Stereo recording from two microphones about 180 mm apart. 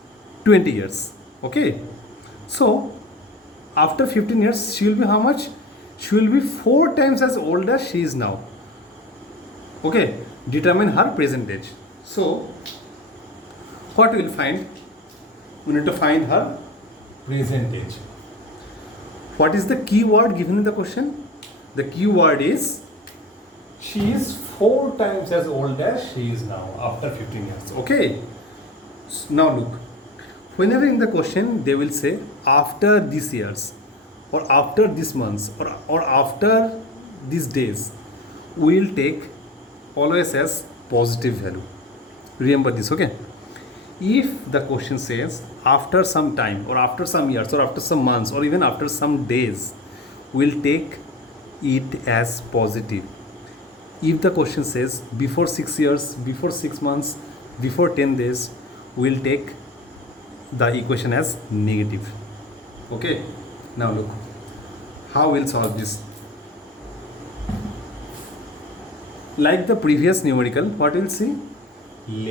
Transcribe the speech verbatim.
twenty years. Okay, so after fifteen years she will be how much? She will be four times as old as she is now. Okay, determine her present age. So what we will find? We need to find her present age. What is the key word given in the question? The key word is she is four times as old as she is now after fifteen years. Okay, so now look, whenever in the question they will say after these years or after these months or, or after these days, we will take always as positive value. Remember this, okay? If the question says after some time or after some years or after some months or even after some days, we'll take it as positive. If the question says before six years, before six months, before ten days, we'll take the equation as negative. Okay, now look how we'll solve this. Like the previous numerical, what we'll see?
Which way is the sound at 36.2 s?
60° left (ahead or behind).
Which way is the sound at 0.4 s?
80° left.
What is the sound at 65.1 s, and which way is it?
Speech, 70° left (ahead or behind).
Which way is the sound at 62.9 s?
70° left (ahead or behind).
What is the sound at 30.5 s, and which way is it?
Speech, 90° left.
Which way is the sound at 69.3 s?
65° left (ahead or behind).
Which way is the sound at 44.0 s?
80° left.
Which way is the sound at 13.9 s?
75° left (ahead or behind).